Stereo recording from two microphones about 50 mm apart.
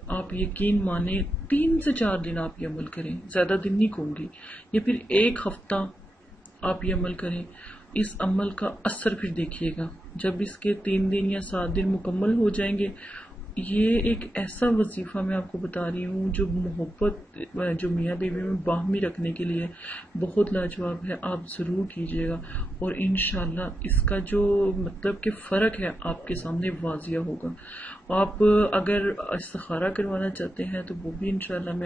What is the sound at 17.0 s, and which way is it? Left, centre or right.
Speech, left.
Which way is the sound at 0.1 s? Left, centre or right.
Left.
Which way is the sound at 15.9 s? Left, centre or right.
Left.